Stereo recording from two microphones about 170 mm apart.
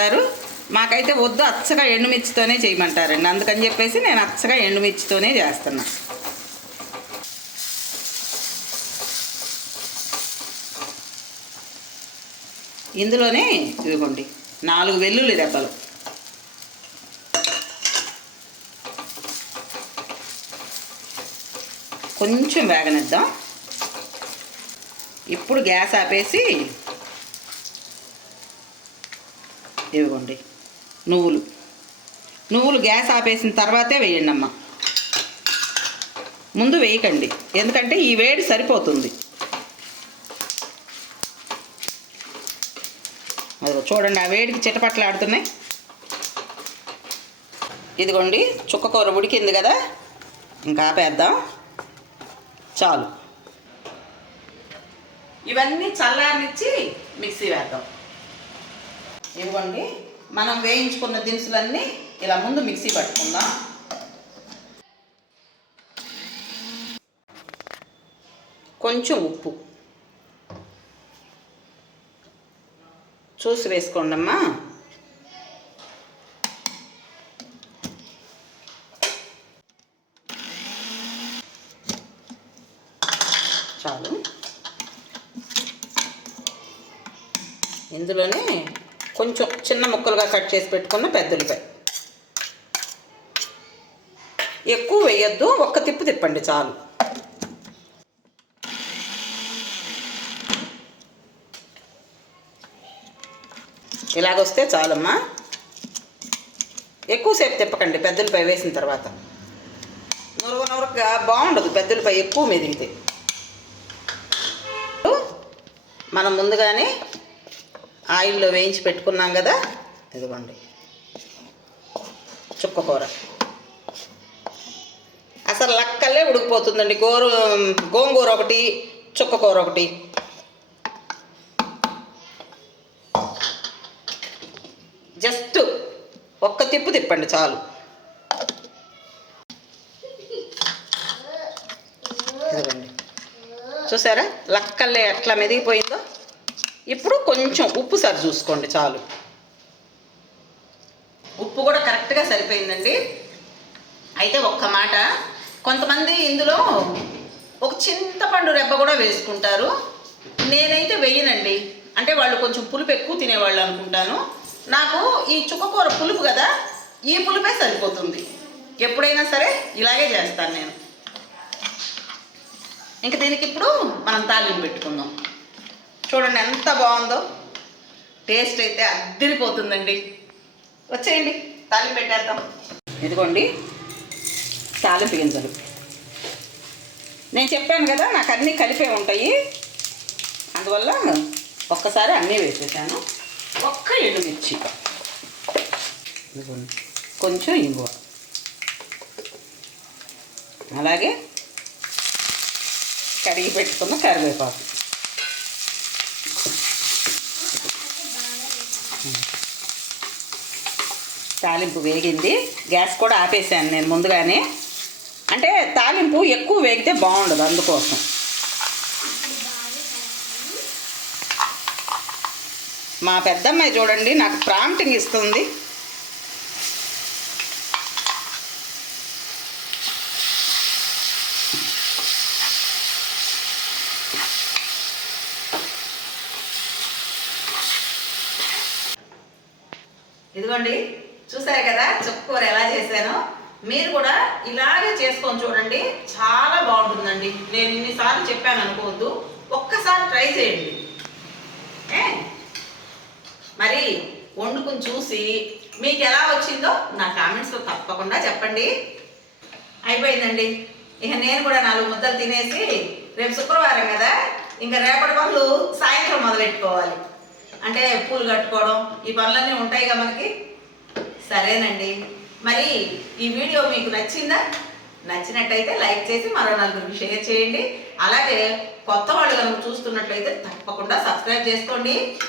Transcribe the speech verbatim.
మాకైతే వద్దు, అచ్చగా ఎండుమిర్చితోనే చేయమంటారండి. అందుకని చెప్పేసి నేను అచ్చగా ఎండుమిర్చితోనే చేస్తున్నా. ఇందులోనే ఇదిగోండి నాలుగు వెల్లుల్లి దెబ్బలు, కొంచెం వేగనిద్దాం. ఇప్పుడు గ్యాస్ ఆపేసి ఇదిగోండి నువ్వులు నువ్వులు గ్యాస్ ఆపేసిన తర్వాతే వేయండి అమ్మ, ముందు వేయకండి, ఎందుకంటే ఈ వేడి సరిపోతుంది. అదిగో చూడండి ఆ వేడికి చిటపట్లు ఆడుతున్నాయి. ఇదిగోండి చుక్కకూర ఉడికింది కదా, ఇంకా ఆపేద్దాం చాలు. ఇవన్నీ చల్లారనిచ్చి మిక్సీ వేద్దాం. ఇదిగోండి మనం వేయించుకున్న దినుసులన్నీ ఇలా ముందు మిక్సీ పట్టుకుందాం. కొంచెం ఉప్పు చూసి వేసుకోండి అమ్మా. చాలు. ఇందులోనే కొంచెం చిన్న ముక్కలుగా కట్ చేసి పెట్టుకున్న పెద్దలపై ఎక్కువ వేయద్దు, ఒక్క తిప్పు తిప్పండి చాలు. ఇలాగొస్తే చాలమ్మా, ఎక్కువసేపు తిప్పకండి. పెద్దలపై వేసిన తర్వాత నొరగ నొరగగా బాగుండదు, పెద్దలపై ఎక్కువ మెదిగితే. మనం ముందుగానే ఆయిల్లో వేయించి పెట్టుకున్నాం కదా, ఇదిగోండి చుక్కకూర. అసలు లక్కలే ఉడికిపోతుందండి. గోరు గోంగూర ఒకటి, చుక్కకూర ఒకటి. జస్ట్ ఒక్క తిప్పు తిప్పండి చాలు. ఇదిగోండి చూసారా లక్కల్లే ఎట్లా మెదిగిపోయిందో. ఇప్పుడు కొంచెం ఉప్పు సరి చూసుకోండి చాలు. ఉప్పు కూడా కరెక్ట్గా సరిపోయిందండి. అయితే ఒక్క మాట, కొంతమంది ఇందులో ఒక చింతపండు రెబ్బ కూడా వేసుకుంటారు. నేనైతే వెయ్యనండి, అంటే వాళ్ళు కొంచెం పులుపు ఎక్కువ తినేవాళ్ళు అనుకుంటాను. నాకు ఈ చుక్కకూర పులుపు కదా, ఈ పులుపే సరిపోతుంది. ఎప్పుడైనా సరే ఇలాగే చేస్తాను నేను. ఇంక దీనికి ఇప్పుడు మనం తాలింపు పెట్టుకుందాం. చూడండి ఎంత బాగుందో, టేస్ట్ అయితే అద్దరిపోతుందండి. వచ్చేయండి తాలింపు పెట్టేద్దాం. ఇదిగోండి తాలింపు గింజలు. నేను చెప్పాను కదా నాకు అన్నీ కలిపే ఉంటాయి, అందువల్ల ఒక్కసారి అన్నీ వేసేసాను. ఒక్క ఎండుమిర్చి, కొంచెం ఇంగువ, అలాగే కడిగి పెట్టుకున్న కరివేపాకు, తాలింపు వేగింది. గ్యాస్ కూడా ఆపేసాను నేను ముందుగానే, అంటే తాలింపు ఎక్కువ వేగితే బాగుండదు అందుకోసం. మా పెద్దమ్మాయి చూడండి నాకు ప్రాంప్టింగ్ ఇస్తుంది. ఇదిగోండి చూసారు కదా చుక్కకూర ఎలా చేశానో. మీరు కూడా ఇలాగే చేసుకొని చూడండి, చాలా బాగుంటుందండి. నేను ఇన్నిసార్లు చెప్పాను అనుకోవద్దు, ఒక్కసారి ట్రై చేయండి. మరి వండుకుని చూసి మీకు ఎలా వచ్చిందో నా కామెంట్స్లో తప్పకుండా చెప్పండి. అయిపోయిందండి, ఇక నేను కూడా నాలుగు ముద్దలు తినేసి, రేపు శుక్రవారం కదా, ఇంకా రేపటి పనులు సాయంత్రం మొదలెట్టుకోవాలి. అంటే పూలు కట్టుకోవడం ఈ పనులన్నీ ఉంటాయిగా మనకి. సరేనండి, మరి ఈ వీడియో మీకు నచ్చిందా? నచ్చినట్టయితే లైక్ చేసి మరో నలుగురికి షేర్ చేయండి. అలాగే కొత్త వాళ్ళు కనుక చూస్తున్నట్లయితే తప్పకుండా సబ్స్క్రైబ్ చేసుకోండి.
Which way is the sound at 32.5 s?
60° right (ahead or behind).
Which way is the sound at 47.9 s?
55° right (ahead or behind).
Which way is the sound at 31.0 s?
55° right (ahead or behind).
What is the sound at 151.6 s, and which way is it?
A woman's voice, 15° left (ahead or behind).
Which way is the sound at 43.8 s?
50° right (ahead or behind).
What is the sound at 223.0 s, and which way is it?
Speech, 50° right (ahead or behind).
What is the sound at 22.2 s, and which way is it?
A woman's voice, 55° right (ahead or behind).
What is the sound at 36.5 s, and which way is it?
Speech, 55° right (ahead or behind).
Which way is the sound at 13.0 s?
55° right (ahead or behind).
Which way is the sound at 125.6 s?
20° left (ahead or behind).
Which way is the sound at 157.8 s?
15° left (ahead or behind).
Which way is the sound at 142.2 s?
20° left (ahead or behind).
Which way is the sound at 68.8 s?
15° left (ahead or behind).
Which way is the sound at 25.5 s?
60° right (ahead or behind).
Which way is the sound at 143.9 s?
10° left (ahead or behind).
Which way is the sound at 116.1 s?
15° left (ahead or behind).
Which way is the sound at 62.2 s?
10° left (ahead or behind).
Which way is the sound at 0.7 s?
60° right (ahead or behind).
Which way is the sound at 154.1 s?
15° left (ahead or behind).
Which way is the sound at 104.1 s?
10° left (ahead or behind).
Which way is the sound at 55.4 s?
Centre (ahead or behind).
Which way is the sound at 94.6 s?
15° left (ahead or behind).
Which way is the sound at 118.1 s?
15° left (ahead or behind).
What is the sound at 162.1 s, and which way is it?
Speech, 15° left (ahead or behind).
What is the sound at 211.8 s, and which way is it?
A woman's voice, 40° right (ahead or behind).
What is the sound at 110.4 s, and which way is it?
Speech, 15° left (ahead or behind).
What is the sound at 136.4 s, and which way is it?
Speech, 10° left (ahead or behind).